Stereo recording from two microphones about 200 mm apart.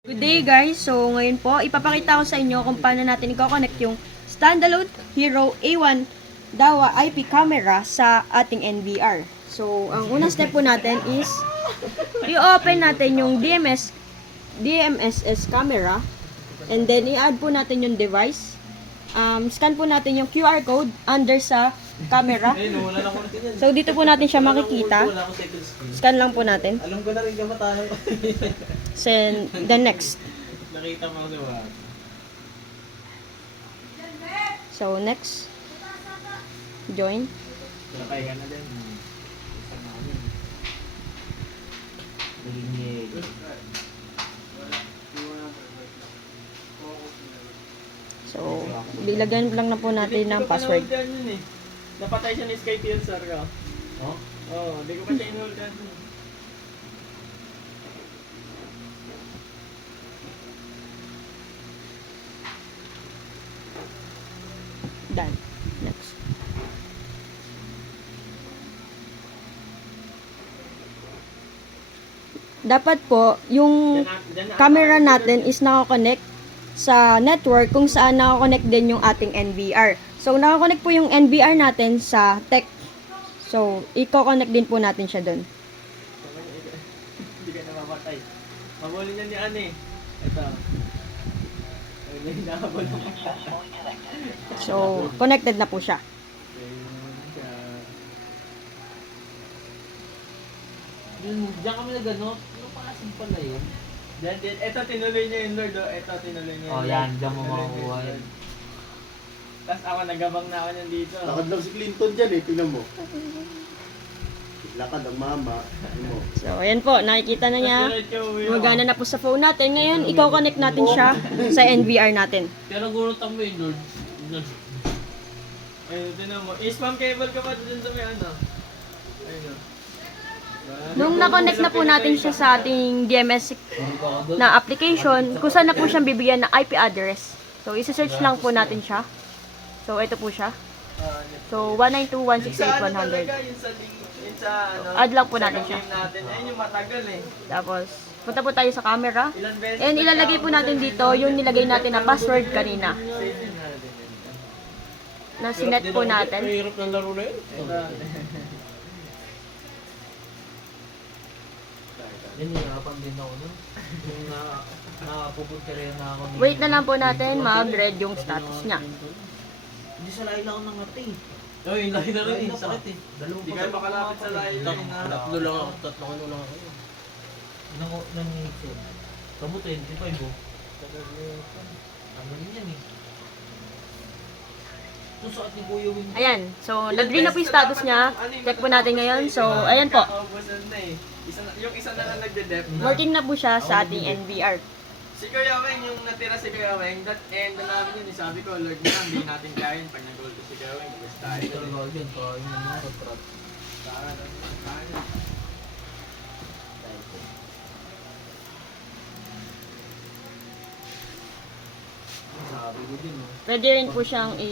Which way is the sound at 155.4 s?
10° right (ahead or behind).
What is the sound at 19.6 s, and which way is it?
Speech, 25° right (ahead or behind).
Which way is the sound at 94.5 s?
20° right (ahead or behind).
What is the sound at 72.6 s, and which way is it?
A woman's voice, 20° right (ahead or behind).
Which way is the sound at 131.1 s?
15° right (ahead or behind).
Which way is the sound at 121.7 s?
40° right (ahead or behind).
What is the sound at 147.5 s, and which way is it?
A woman's voice, 10° right (ahead or behind).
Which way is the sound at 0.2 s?
25° right (ahead or behind).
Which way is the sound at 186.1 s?
5° right (ahead or behind).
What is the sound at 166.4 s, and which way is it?
A woman's voice, 15° right (ahead or behind).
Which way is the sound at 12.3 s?
15° right (ahead or behind).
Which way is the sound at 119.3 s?
20° right (ahead or behind).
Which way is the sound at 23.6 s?
45° right (ahead or behind).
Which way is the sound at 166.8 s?
15° right (ahead or behind).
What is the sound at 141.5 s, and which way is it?
A woman's voice, 10° right (ahead or behind).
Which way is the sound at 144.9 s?
10° right (ahead or behind).